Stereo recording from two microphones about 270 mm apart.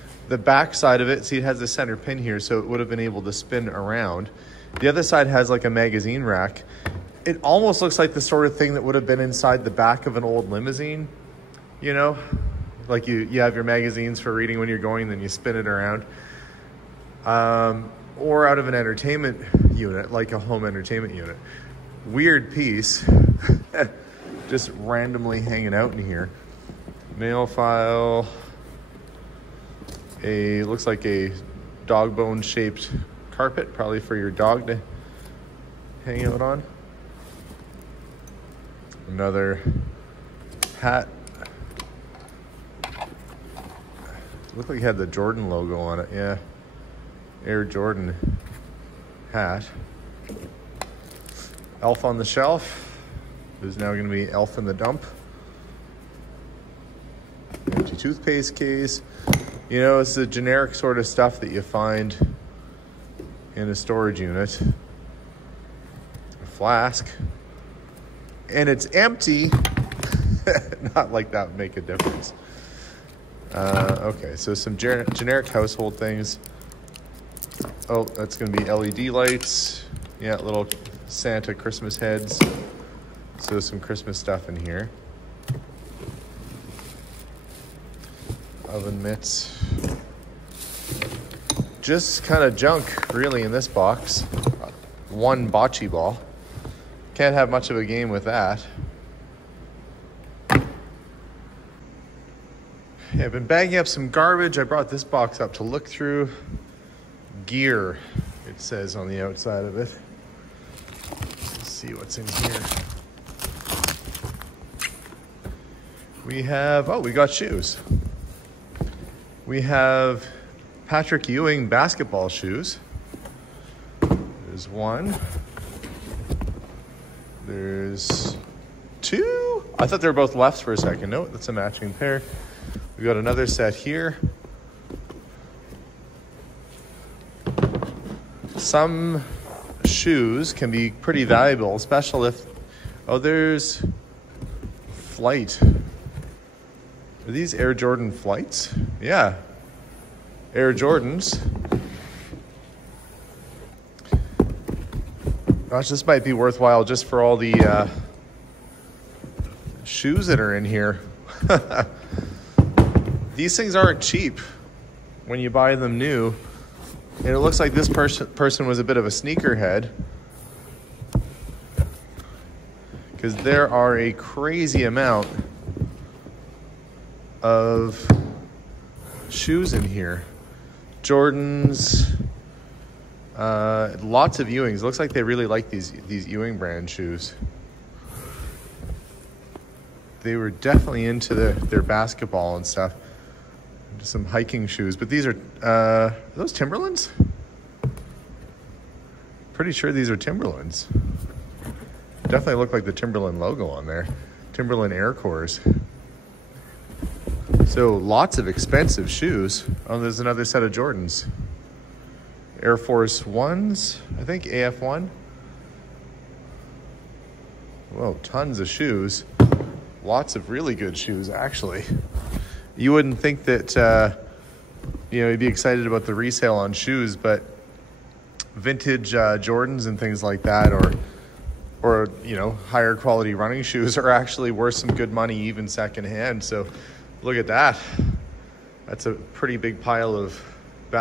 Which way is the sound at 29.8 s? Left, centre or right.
Centre.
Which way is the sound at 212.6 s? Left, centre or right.
Centre.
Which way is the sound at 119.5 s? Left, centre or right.
Centre.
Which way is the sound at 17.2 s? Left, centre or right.
Centre.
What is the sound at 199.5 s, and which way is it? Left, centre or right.
Speech, centre.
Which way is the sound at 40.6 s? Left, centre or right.
Centre.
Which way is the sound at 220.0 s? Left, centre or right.
Centre.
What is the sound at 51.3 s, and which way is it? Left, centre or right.
Speech, centre.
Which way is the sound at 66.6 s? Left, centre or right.
Centre.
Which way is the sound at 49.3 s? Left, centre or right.
Centre.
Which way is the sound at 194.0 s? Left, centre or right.
Centre.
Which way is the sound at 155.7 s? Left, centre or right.
Centre.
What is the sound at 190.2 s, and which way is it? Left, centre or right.
Speech, centre.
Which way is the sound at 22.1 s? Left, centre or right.
Centre.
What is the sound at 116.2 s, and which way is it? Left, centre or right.
Speech, centre.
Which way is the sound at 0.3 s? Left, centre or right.
Centre.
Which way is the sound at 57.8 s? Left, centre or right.
Centre.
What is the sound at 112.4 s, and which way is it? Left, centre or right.
Speech, centre.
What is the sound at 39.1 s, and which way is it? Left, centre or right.
Speech, centre.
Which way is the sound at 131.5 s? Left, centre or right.
Centre.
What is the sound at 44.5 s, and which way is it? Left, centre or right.
Speech, centre.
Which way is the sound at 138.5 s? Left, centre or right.
Centre.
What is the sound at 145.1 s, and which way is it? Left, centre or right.
Speech, centre.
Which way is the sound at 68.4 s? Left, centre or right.
Centre.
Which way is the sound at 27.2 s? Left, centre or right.
Centre.